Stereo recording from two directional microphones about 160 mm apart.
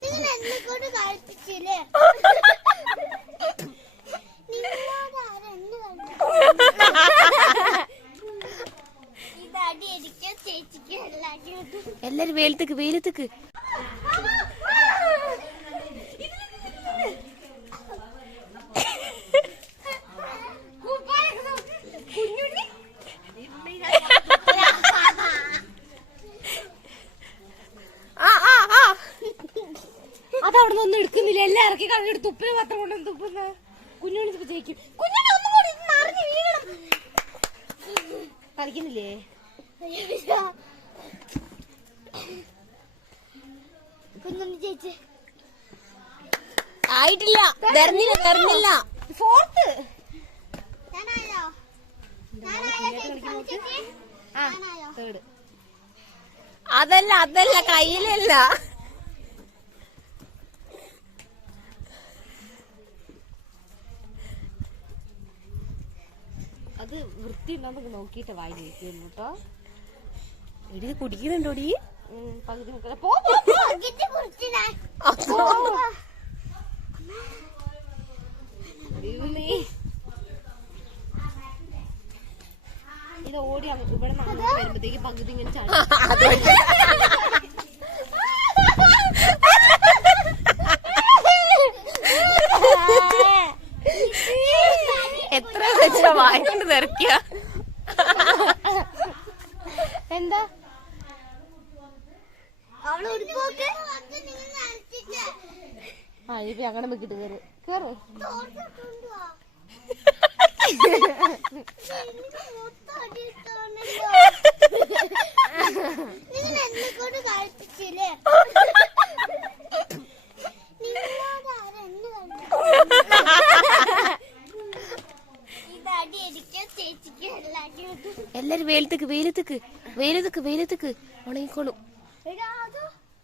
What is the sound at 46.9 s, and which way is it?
A woman's voice, 25° right (ahead or behind).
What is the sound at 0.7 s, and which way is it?
A child's voice, 25° right (ahead or behind).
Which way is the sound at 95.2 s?
15° right (ahead or behind).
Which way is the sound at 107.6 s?
25° right (ahead or behind).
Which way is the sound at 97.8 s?
5° right (ahead or behind).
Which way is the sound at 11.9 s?
10° right (ahead or behind).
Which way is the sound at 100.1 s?
25° right (ahead or behind).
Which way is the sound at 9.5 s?
30° right (ahead or behind).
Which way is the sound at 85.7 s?
25° right (ahead or behind).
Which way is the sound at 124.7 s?
15° right (ahead or behind).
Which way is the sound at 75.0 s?
20° right (ahead or behind).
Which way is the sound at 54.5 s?
25° right (ahead or behind).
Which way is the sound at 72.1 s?
40° right (ahead or behind).